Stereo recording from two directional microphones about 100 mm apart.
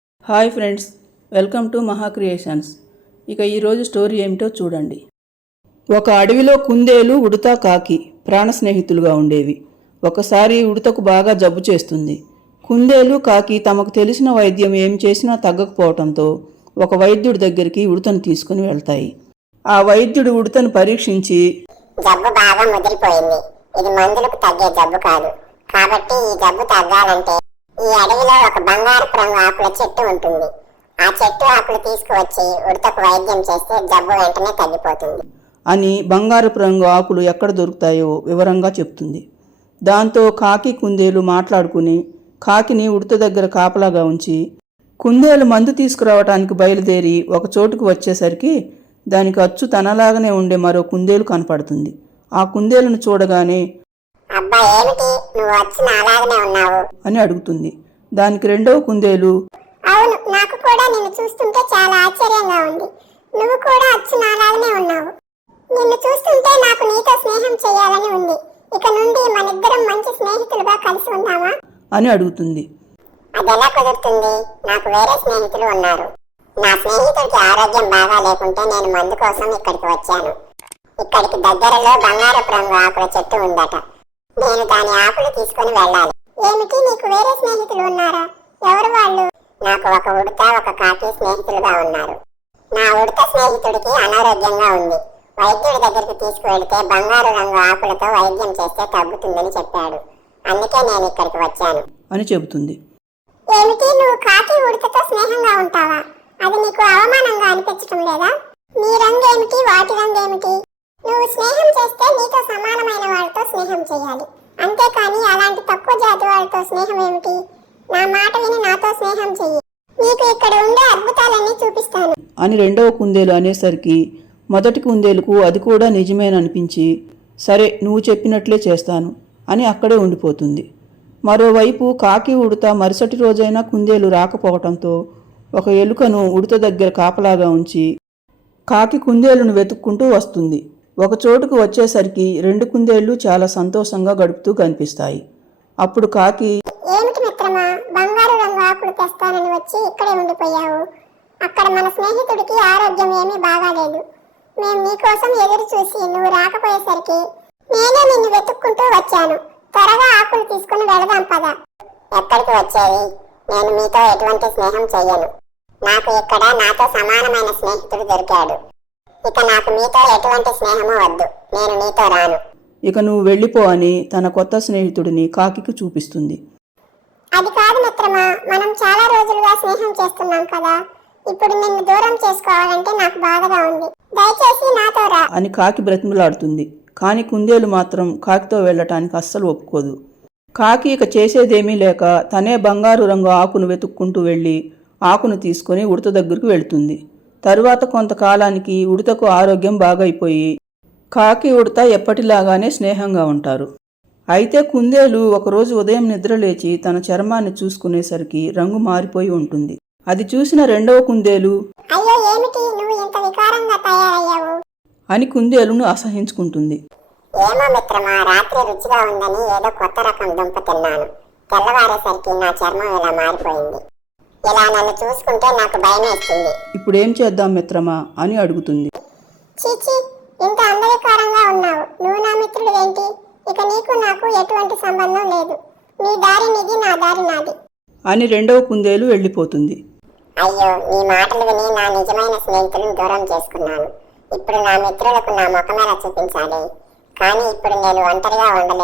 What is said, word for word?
Hi friends, welcome to మహా creations. ఇక ఈరోజు స్టోరీ ఏమిటో చూడండి. ఒక అడవిలో కుందేలు, ఉడత, కాకి ప్రాణ స్నేహితులుగా ఉండేవి. ఒకసారి ఉడతకు బాగా జబ్బు చేస్తుంది. కుందేలు, కాకి తమకు తెలిసిన వైద్యం ఏం చేసినా తగ్గకపోవడంతో ఒక వైద్యుడి దగ్గరికి ఉడతను తీసుకుని వెళ్తాయి. ఆ వైద్యుడు ఉడతను పరీక్షించి, జబ్బు బాగా ముదిరిపోయింది, ఇది మందులకు తగ్గే జబ్బు కాదు, కాబట్టి ఈ జబ్బు తగ్గాలంటే ఈ అడవిలో ఒక బంగారపు రంగు ఆకుల చెట్టు ఉంటుంది. ఆ చెట్టు ఆకులు తీసుకువచ్చి ఉడతకు వైద్యం చేస్తే జబ్బు వెంటనే తగ్గిపోతుంది అని బంగారపు రంగు ఆకులు ఎక్కడ దొరుకుతాయో వివరంగా చెప్తుంది. దాంతో కాకి, కుందేలు మాట్లాడుకుని కాకిని ఉడత దగ్గర కాపలాగా ఉంచి, కుందేలు మందు తీసుకురావటానికి బయలుదేరి ఒక చోటుకు వచ్చేసరికి దానికి అచ్చు తనలాగానే ఉండే మరో కుందేలు కనపడుతుంది. ఆ కుందేలును చూడగానే అబ్బా ఏమిటి నువ్వు వచ్చి నాలాగానే ఉన్నావు అని అడుగుతుంది. దానికి రెండవ కుందేలు, అవును, నాకు కూడా నిన్ను చూస్తుంటే చాలా ఆశ్చర్యంగా ఉంది, నువ్వు కూడా వచ్చి నాలాగానే ఉన్నావు, నిన్ను చూస్తుంటే నాకు నీతో స్నేహం చేయాలని ఉంది, ఇక నుండి మనిద్దరం మంచి స్నేహితులుగా కలిసి ఉందామా అని అడుగుతుంది. అదెలా కుదురుతుంది, నాకు వేరే స్నేహితులు ఉన్నారు, నా స్నేహితుడికి ఆరోగ్యం బాగా లేకుంటే నేను మందు కోసం ఇక్కడికి వచ్చాను, ఇక్కడికి దగ్గరలో బంగారపు రంగు ఆకుల చెట్టు ఉందట, నేను దాని ఆకులు తీసుకుని వెళ్ళాలి. ఏమిటి, నీకు వేరే స్నేహితులు ఉన్నారా? ఎవరు వాళ్ళు? నాకు ఒక ఉడత, ఒక కాకి స్నేహితులుగా ఉన్నారు. నా ఉడత స్నేహితుడికి అనారోగ్యంగా ఉంది, వైద్యుడి దగ్గరికి తీసుకువెళితే బంగారు రంగు ఆకులతో వైద్యం చేస్తే తగ్గుతుందని చెప్పాడు, అందుకే నేను ఇక్కడికి వచ్చాను అని చెబుతుంది. ఏమిటి, నువ్వు కాకి, ఉడతతో స్నేహంగా ఉంటావా? అది నీకు అవమానంగా అనిపించడం లేదా? నీ రంగు ఏమిటి, వాటి రంగు ఏమిటి? నువ్వు స్నేహం చేస్తే నీతో సమానమైన వాళ్ళతో స్నేహం చేయాలి, అంతేకాని అలాంటి తక్కువ జాతి వాళ్ళతో స్నేహం ఏమిటి? నా మాట విని నాతో స్నేహం చెయ్యి, నీకు ఇక్కడ ఉండే అద్భుతాలన్నీ చూపిస్తాను అని రెండవ కుందేలు అనేసరికి మొదటి కుందేలుకు అది కూడా నిజమేననిపించి, సరే నువ్వు చెప్పినట్లే చేస్తాను అని అక్కడే ఉండిపోతుంది. మరోవైపు కాకి, ఉడత మరుసటి రోజైనా కుందేలు రాకపోవటంతో ఒక ఎలుకను ఉడత దగ్గర కాపలాగా ఉంచి కాకి కుందేలును వెతుక్కుంటూ వస్తుంది. ఒక చోటుకు వచ్చేసరికి రెండు కుందేళ్లు చాలా సంతోషంగా గడుపుతూ కనిపిస్తాయి. అప్పుడు కాకి, ఏమిటి మిత్రమా, బంగారు రంగు ఆకులు తెస్తానని వచ్చి ఇక్కడే ఉండిపోయావు, అక్కడ మన స్నేహితుడికి ఆరోగ్యం ఏమీ బాగాలేదు, మేము నీకోసం ఎదురు చూసి నువ్వు రాకపోయేసరికి నేనే నిన్ను వెతుక్కుంటూ వచ్చాను, త్వరగా ఆకులు తీసుకుని వెళదాం పదా. ఎక్కడికి వచ్చేది, నేను మీతో ఎటువంటి స్నేహం చెయ్యను, నాకు ఇక్కడ నాతో సమానమైన స్నేహితుడు దొరికాడు, ఇక నాకు మీతో ఎటువంటి స్నేహము వద్దు, నేను నీతో రాను, ఇక నువ్వు వెళ్ళిపో అని తన కొత్త స్నేహితుడిని కాకికి చూపిస్తుంది. అది కాదు మిత్రమా, మనం చాలా రోజులుగా స్నేహం చేస్తున్నాం కదా, ఇప్పుడు నిన్ను దూరం చేసుకోవాలంటే నాకు బాధగా ఉంది, దయచేసి నాతో రా అని కాకి బ్రతిమలాడుతుంది. కానీ కుందేలు మాత్రం కాకితో వెళ్ళటానికి అస్సలు ఒప్పుకోదు. కాకి ఇక చేసేదేమీ లేక తనే బంగారు రంగు ఆకును వెతుక్కుంటూ వెళ్ళి ఆకును తీసుకుని ఉడత దగ్గరకు వెళుతుంది. తరువాత కొంతకాలానికి ఉడతకు ఆరోగ్యం బాగైపోయి కాకి, ఉడత ఎప్పటిలాగానే స్నేహంగా ఉంటారు. అయితే కుందేలు ఒకరోజు ఉదయం నిద్రలేచి తన చర్మాన్ని చూసుకునేసరికి రంగు మారిపోయి ఉంటుంది. అది చూసిన రెండవ కుందేలు, అయ్యో ఏమిటి నువ్వు ఇంత వికారంగా తయారయ్యావు అని కుందేలును అసహించుకుంటుంది. ఏమో మిత్రమా, రాత్రి రుచిగా ఉందని ఏదో కొత్త రకం దుంప తిన్నాను, తెల్లవారేసరికి నా చర్మం ఇలా మారిపోయింది, ఇలా నన్ను చూసుకుంటే నాకు భయం వేస్తుంది, ఇప్పుడేం చేద్దాం మిత్రమా అని అడుగుతుంది. చీచి, ఇంత అందవికారంగా ఉన్నావు, నువ్వు నా మిత్రుడు ఏంటి, ఇక నీకు నాకు ఎటువంటి సంబంధం లేదు, నీ దారి నీది, నా దారి నాది అని రెండవ కుందేలు వెళ్ళిపోతుంది. అయ్యో, నీ మాటలు విని నా నిజమైన స్నేహితులను దూరం చేసుకున్నాను, ఇప్పుడు నా మిత్రులకు నా ముఖమేలా చూపించాలి, కానీ ఇప్పుడు నేను ఒంటరిగా ఉండలేదు.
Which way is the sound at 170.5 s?
30° right (ahead or behind).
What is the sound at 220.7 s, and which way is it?
Speech, centre (ahead or behind).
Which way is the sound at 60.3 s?
15° right (ahead or behind).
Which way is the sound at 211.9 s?
10° left (ahead or behind).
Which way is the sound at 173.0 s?
20° right (ahead or behind).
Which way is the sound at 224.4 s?
30° right (ahead or behind).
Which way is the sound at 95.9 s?
20° left (ahead or behind).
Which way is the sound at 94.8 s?
20° left (ahead or behind).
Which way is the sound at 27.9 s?
40° right (ahead or behind).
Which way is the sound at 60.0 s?
5° right (ahead or behind).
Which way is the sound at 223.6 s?
15° right (ahead or behind).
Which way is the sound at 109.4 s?
Centre (ahead or behind).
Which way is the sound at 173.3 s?
30° right (ahead or behind).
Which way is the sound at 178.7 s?
25° right (ahead or behind).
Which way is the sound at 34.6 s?
40° right (ahead or behind).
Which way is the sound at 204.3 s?
15° right (ahead or behind).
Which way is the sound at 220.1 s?
5° right (ahead or behind).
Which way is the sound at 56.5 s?
5° right (ahead or behind).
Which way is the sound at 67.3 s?
15° left (ahead or behind).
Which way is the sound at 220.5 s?
15° left (ahead or behind).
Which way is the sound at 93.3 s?
20° left (ahead or behind).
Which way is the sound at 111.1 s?
15° right (ahead or behind).